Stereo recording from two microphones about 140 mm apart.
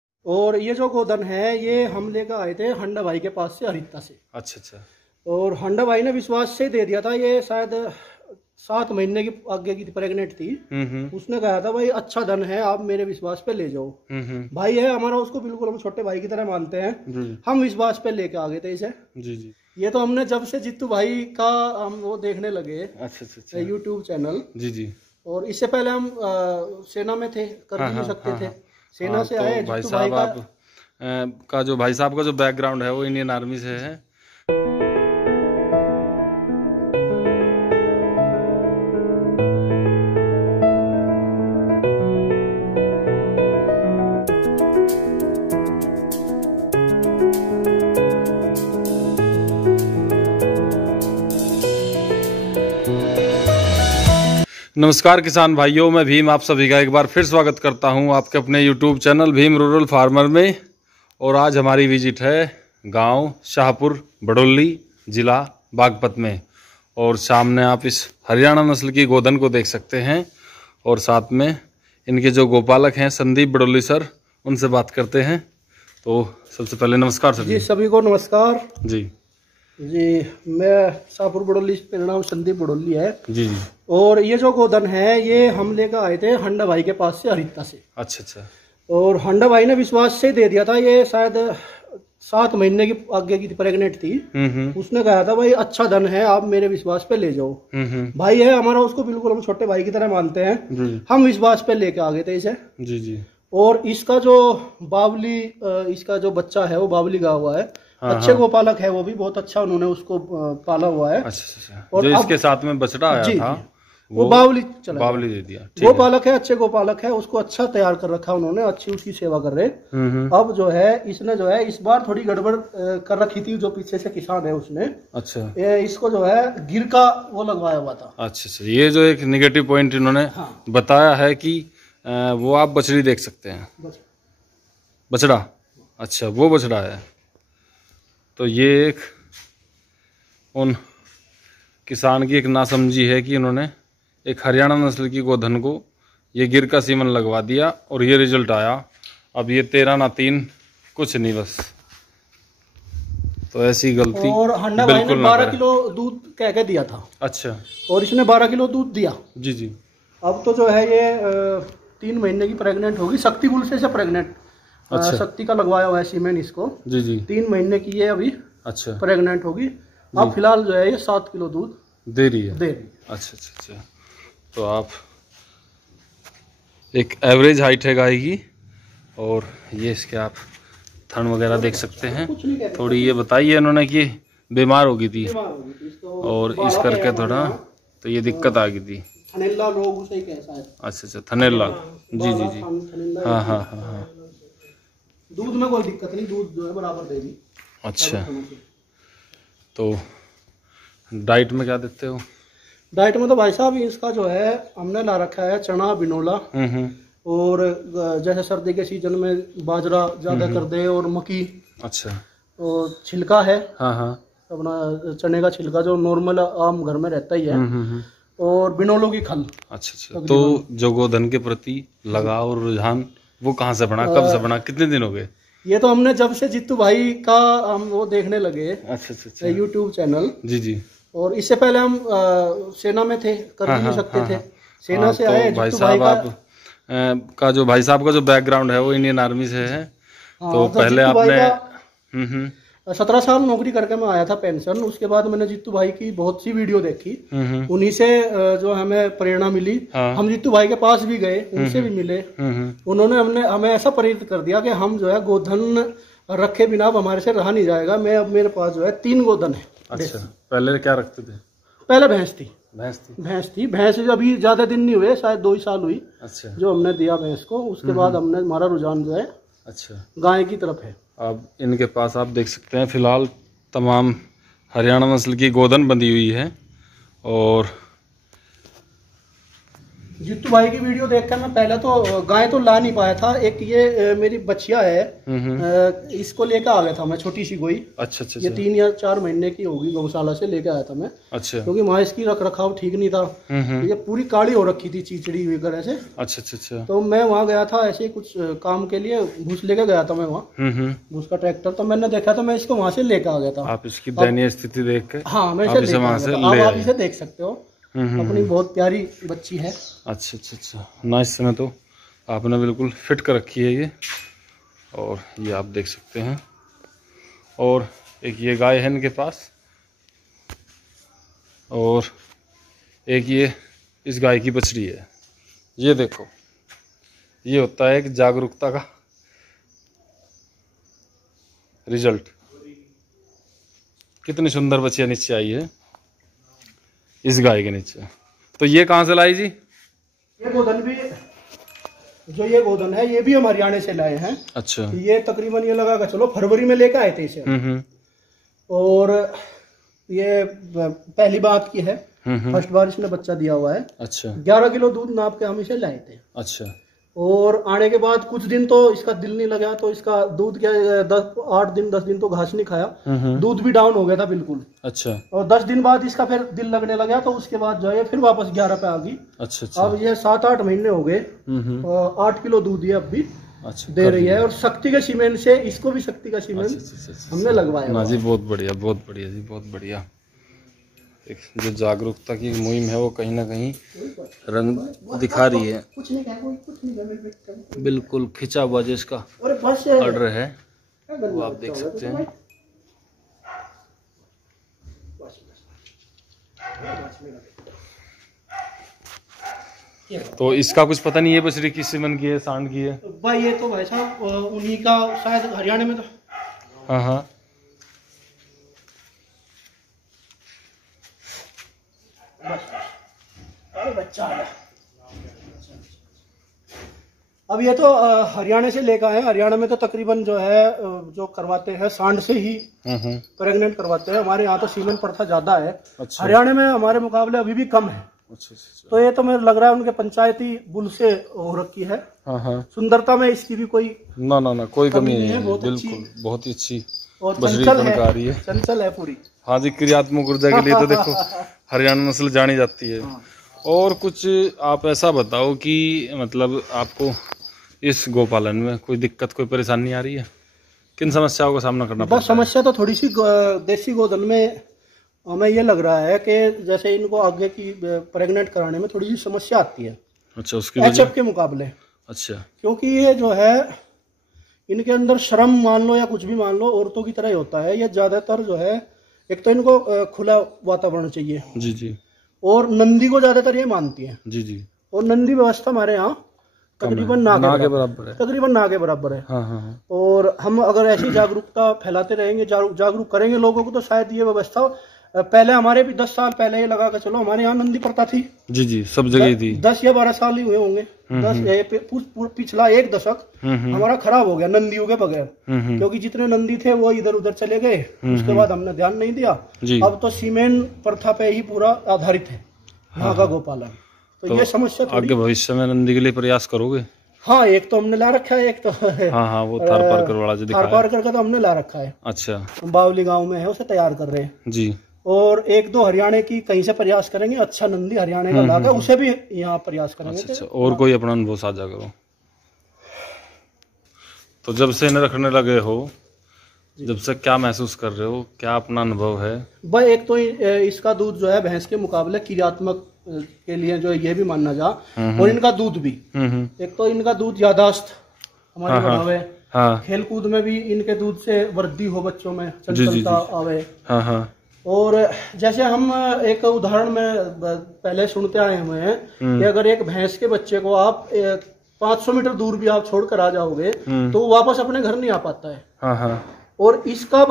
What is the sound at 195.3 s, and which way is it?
Speech, 45° left (ahead or behind).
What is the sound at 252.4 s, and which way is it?
Speech, 15° left (ahead or behind).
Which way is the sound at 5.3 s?
15° right (ahead or behind).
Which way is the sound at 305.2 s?
10° right (ahead or behind).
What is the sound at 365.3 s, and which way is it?
Speech, 25° right (ahead or behind).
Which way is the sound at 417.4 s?
30° right (ahead or behind).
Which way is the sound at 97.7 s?
Centre (ahead or behind).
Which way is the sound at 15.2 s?
25° right (ahead or behind).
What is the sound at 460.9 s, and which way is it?
Speech, 35° right (ahead or behind).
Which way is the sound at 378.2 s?
25° left (ahead or behind).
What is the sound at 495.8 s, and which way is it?
A man's voice, 65° right (ahead or behind).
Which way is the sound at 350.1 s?
20° right (ahead or behind).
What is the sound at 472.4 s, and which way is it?
Speech, 25° right (ahead or behind).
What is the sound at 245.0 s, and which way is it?
Speech, 40° right (ahead or behind).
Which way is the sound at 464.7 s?
30° right (ahead or behind).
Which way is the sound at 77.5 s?
15° right (ahead or behind).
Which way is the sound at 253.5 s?
45° right (ahead or behind).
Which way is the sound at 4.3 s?
Centre (ahead or behind).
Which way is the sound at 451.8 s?
15° left (ahead or behind).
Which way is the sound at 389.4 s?
75° right (ahead or behind).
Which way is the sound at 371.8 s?
20° right (ahead or behind).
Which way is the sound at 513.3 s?
60° right (ahead or behind).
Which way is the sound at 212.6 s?
10° right (ahead or behind).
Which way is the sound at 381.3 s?
5° right (ahead or behind).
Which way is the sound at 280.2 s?
10° left (ahead or behind).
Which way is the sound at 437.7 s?
25° right (ahead or behind).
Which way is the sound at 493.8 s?
30° right (ahead or behind).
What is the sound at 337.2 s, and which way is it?
Speech, 15° right (ahead or behind).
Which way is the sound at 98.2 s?
20° right (ahead or behind).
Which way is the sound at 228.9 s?
15° right (ahead or behind).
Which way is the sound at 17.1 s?
5° right (ahead or behind).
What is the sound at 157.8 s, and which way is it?
Speech, 20° right (ahead or behind).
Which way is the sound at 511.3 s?
90° right.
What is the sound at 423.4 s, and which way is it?
A man's voice, 25° right (ahead or behind).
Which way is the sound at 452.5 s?
15° right (ahead or behind).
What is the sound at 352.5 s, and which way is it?
A man's voice, 25° right (ahead or behind).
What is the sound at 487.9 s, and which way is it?
A man's voice, 30° right (ahead or behind).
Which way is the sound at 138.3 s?
10° right (ahead or behind).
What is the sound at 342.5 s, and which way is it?
A man's voice, 25° right (ahead or behind).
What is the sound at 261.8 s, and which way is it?
A man's voice, 10° right (ahead or behind).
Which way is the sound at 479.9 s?
25° right (ahead or behind).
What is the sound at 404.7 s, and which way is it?
Speech, 60° right (ahead or behind).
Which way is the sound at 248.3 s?
40° right (ahead or behind).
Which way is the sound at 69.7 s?
5° right (ahead or behind).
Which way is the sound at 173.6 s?
10° right (ahead or behind).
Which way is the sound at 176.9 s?
Centre (ahead or behind).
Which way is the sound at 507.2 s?
35° right (ahead or behind).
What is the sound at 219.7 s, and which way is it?
A man's voice, 5° left (ahead or behind).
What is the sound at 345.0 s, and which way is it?
A man's voice, 20° right (ahead or behind).